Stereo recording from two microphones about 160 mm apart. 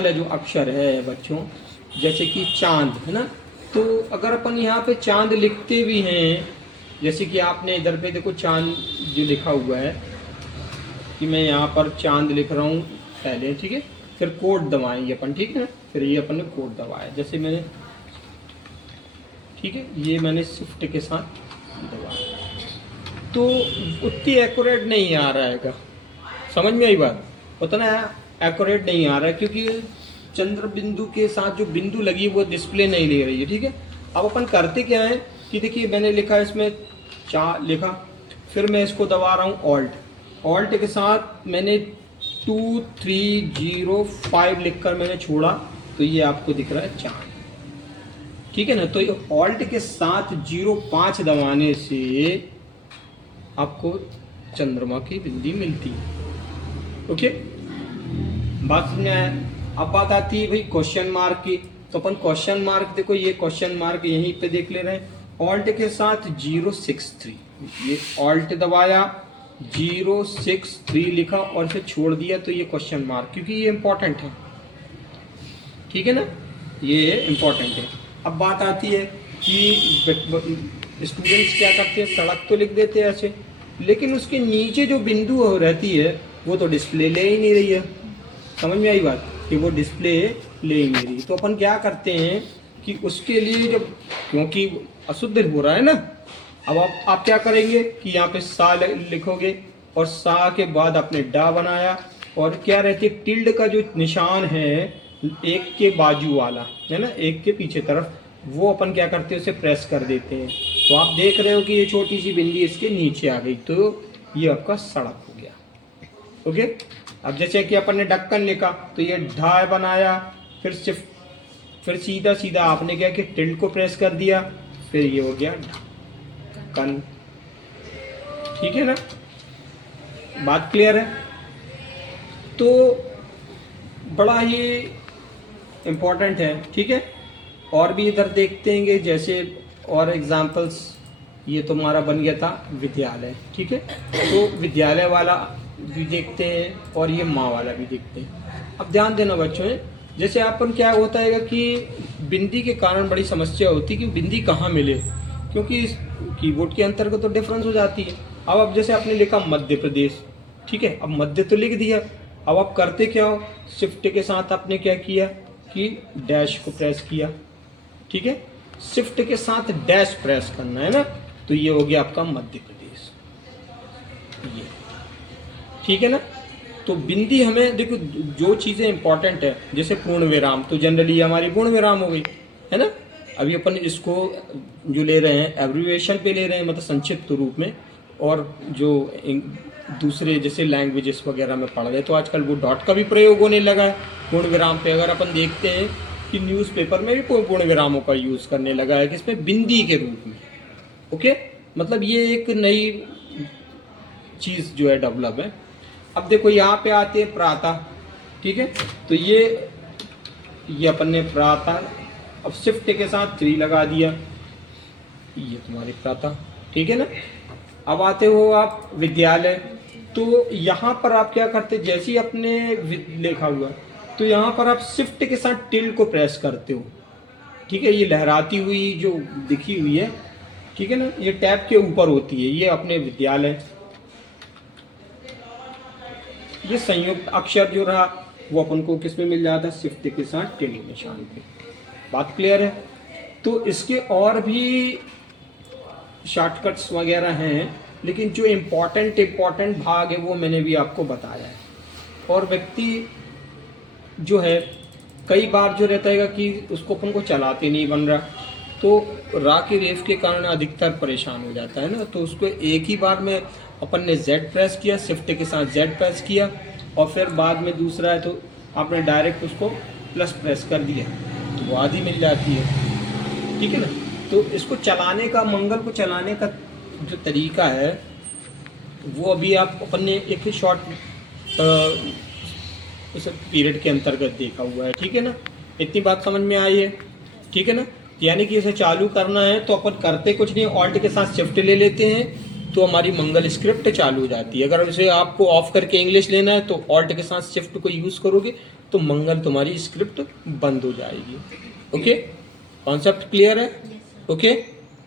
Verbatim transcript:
जो अक्षर है बच्चों, जैसे कि चांद है ना, तो अगर अपन यहाँ पे चांद लिखते भी हैं, जैसे कि आपने इधर पे देखो चांद जो लिखा हुआ है कि मैं यहाँ पर चांद लिख रहा हूँ पहले, ठीक है, फिर कोड दबाएंगे अपन, ठीक है, फिर ये अपन ने कोड दबाया, जैसे मैंने, ठीक है, ये मैंने शिफ्ट के साथ दबाया, तो उतनी एक्यूरेट नहीं आ रहा है, समझ में आई बात, उतना एक्यूरेट नहीं आ रहा है क्योंकि चंद्र बिंदु के साथ जो बिंदु लगी वो डिस्प्ले नहीं ले रही है, ठीक है। अब अपन करते क्या है कि देखिए मैंने लिखा इसमें चा लिखा, फिर मैं इसको दबा रहा हूँ ऑल्ट, ऑल्ट के साथ मैंने टू थ्री जीरो फाइव लिखकर मैंने छोड़ा, तो ये आपको दिख रहा है चांद, ठीक है ना। तो ये ऑल्ट के साथ जीरो पाँच दबाने से आपको चंद्रमा की बिंदी मिलती है, ओके। बात में अब बात आती है भाई क्वेश्चन मार्क की, तो अपन क्वेश्चन मार्क देखो, ये क्वेश्चन मार्क यहीं पे देख ले रहे हैं, ऑल्ट के साथ जीरो सिक्स थ्री, ये ऑल्ट दबाया जीरो सिक्स थ्री लिखा और इसे छोड़ दिया, तो ये क्वेश्चन मार्क, क्योंकि ये इंपॉर्टेंट है, ठीक है ना, ये इंपॉर्टेंट है। अब बात आती है कि स्टूडेंट्स क्या करते हैं, सड़क तो लिख देते हैं ऐसे, लेकिन उसके नीचे जो बिंदु रहती है वो तो डिस्प्ले ले ही नहीं रही है, समझ में आई बात, कि वो डिस्प्ले ले ही नहीं रही। तो अपन क्या करते हैं कि उसके लिए जब, क्योंकि अशुद्ध हो रहा है ना, अब आप आप क्या करेंगे कि यहाँ पे सा लिखोगे और सा के बाद आपने डा बनाया, और क्या रहती है टिल्ड का जो निशान है एक के बाजू वाला है ना, एक के पीछे तरफ, वो अपन क्या करते हैं उसे प्रेस कर देते हैं, तो आप देख रहे हो कि ये छोटी सी बिंदी इसके नीचे आ गई, तो ये आपका सड़क हो गया, ओके। अब जैसे कि अपन ने ढक्कन लिखा, तो ये ढा बनाया, फिर सिर्फ फिर सीधा सीधा आपने क्या कि टिल्ड को प्रेस कर दिया, फिर ये हो गया ढक्कन, ठीक है ना, बात क्लियर है। तो बड़ा ही इम्पोर्टेंट है, ठीक है। और भी इधर देखते हैं, जैसे और एग्जाम्पल्स, ये तो हमारा बन गया था विद्यालय, ठीक है, तो विद्यालय वाला भी देखते हैं और ये माँ वाला भी देखते हैं। अब ध्यान देना बच्चों, जैसे अपन क्या होता है कि बिंदी के कारण बड़ी समस्या होती है कि बिंदी कहाँ मिले, क्योंकि कीबोर्ड के अंतर को तो डिफरेंस हो जाती है। अब अब जैसे आपने लिखा मध्य प्रदेश, ठीक है, अब मध्य तो लिख दिया, अब आप करते क्या हो, शिफ्ट के साथ आपने क्या किया कि डैश को प्रेस किया, ठीक है, शिफ्ट के साथ डैश प्रेस करना है ना, तो ये हो गया आपका मध्य प्रदेश, ये ठीक है ना। तो बिंदी हमें देखो जो चीजें इंपॉर्टेंट है, जैसे पूर्ण विराम, तो जनरली हमारी पूर्ण विराम हो गई है ना। अभी अपन इसको जो ले रहे हैं एब्रिविएशन पे ले रहे हैं, मतलब संक्षिप्त रूप में, और जो दूसरे जैसे लैंग्वेजेस वगैरह में पढ़ रहे तो आजकल वो डॉट का भी प्रयोग होने लगा है पूर्ण विराम पे। अगर अपन देखते हैं कि न्यूज़पेपर में भी पूर्ण विरामों का यूज़ करने लगा है, किसमें, बिंदी के रूप में। ओके, मतलब ये एक नई चीज़ जो है डेवलप है। अब देखो यहाँ पे आते हैं प्रातः, ठीक है, तो ये ये अपन ने प्रातः, अब शिफ्ट के साथ थ्री लगा दिया, ये तुम्हारी प्रातः, ठीक है ना। अब आते हो आप विद्यालय, तो यहाँ पर आप क्या करते, जैसे ही अपने लिखा हुआ तो यहाँ पर आप शिफ्ट के साथ टिल को प्रेस करते हो, ठीक है। ये लहराती हुई जो दिखी हुई है, ठीक है ना, ये टैब के ऊपर होती है, ये अपने विद्यालय। ये संयुक्त अक्षर जो रहा वो अपन को किस में मिल जाता है, शिफ्ट के साथ टिल निशान पे। बात क्लियर है। तो इसके और भी शॉर्टकट्स वगैरह हैं, लेकिन जो इम्पोर्टेंट इम्पोर्टेंट भाग है वो मैंने भी आपको बताया है। और व्यक्ति जो है कई बार जो रहता है कि उसको अपन को चलाते नहीं बन रहा, तो रा की रेफ के कारण अधिकतर परेशान हो जाता है ना। तो उसको एक ही बार में अपन ने जेड प्रेस किया, शिफ्ट के साथ जेड प्रेस किया, और फिर बाद में दूसरा है तो आपने डायरेक्ट उसको प्लस प्रेस कर दिया, तो वो आधी मिल जाती है, ठीक है ना। तो इसको चलाने का, मंगल को चलाने का जो तरीका है वो अभी आप अपन ने एक ही शॉर्ट उस पीरियड के अंतर्गत देखा हुआ है, ठीक है ना। इतनी बात समझ में आई है, ठीक है ना। यानी कि इसे चालू करना है तो अपन करते कुछ नहीं, ऑल्ट के साथ शिफ्ट ले लेते हैं तो हमारी मंगल स्क्रिप्ट चालू हो जाती है। अगर इसे आपको ऑफ करके इंग्लिश लेना है तो ऑल्ट के साथ शिफ्ट को यूज़ करोगे तो मंगल तुम्हारी स्क्रिप्ट बंद हो जाएगी। ओके, कॉन्सेप्ट क्लियर है। ओके।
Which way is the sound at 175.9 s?
45° left (ahead or behind).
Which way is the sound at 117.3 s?
45° left (ahead or behind).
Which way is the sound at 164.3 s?
35° left (ahead or behind).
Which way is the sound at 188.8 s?
40° left (ahead or behind).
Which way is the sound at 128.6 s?
45° left (ahead or behind).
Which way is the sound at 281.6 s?
40° left (ahead or behind).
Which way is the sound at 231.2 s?
30° left (ahead or behind).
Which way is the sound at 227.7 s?
35° left (ahead or behind).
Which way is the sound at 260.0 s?
35° left (ahead or behind).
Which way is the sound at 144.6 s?
30° left (ahead or behind).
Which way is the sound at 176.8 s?
30° left (ahead or behind).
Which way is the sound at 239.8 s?
30° left (ahead or behind).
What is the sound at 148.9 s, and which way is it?
A man's voice, 30° left (ahead or behind).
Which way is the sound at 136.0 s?
30° left (ahead or behind).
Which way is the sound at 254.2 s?
30° left (ahead or behind).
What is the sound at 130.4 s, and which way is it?
Speech, 40° left (ahead or behind).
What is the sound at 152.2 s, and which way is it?
A man's voice, 35° left (ahead or behind).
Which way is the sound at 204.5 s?
40° left (ahead or behind).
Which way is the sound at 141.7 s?
30° left (ahead or behind).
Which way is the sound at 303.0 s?
35° left (ahead or behind).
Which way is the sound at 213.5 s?
35° left (ahead or behind).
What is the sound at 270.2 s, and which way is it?
Speech, 30° left (ahead or behind).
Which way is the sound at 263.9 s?
30° left (ahead or behind).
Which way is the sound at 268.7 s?
30° left (ahead or behind).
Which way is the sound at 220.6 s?
35° left (ahead or behind).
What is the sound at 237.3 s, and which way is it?
Speech, 30° left (ahead or behind).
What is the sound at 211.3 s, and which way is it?
Speech, 40° left (ahead or behind).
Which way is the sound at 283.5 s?
35° left (ahead or behind).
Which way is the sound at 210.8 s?
40° left (ahead or behind).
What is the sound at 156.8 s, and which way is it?
A man's voice, 30° left (ahead or behind).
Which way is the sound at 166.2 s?
35° left (ahead or behind).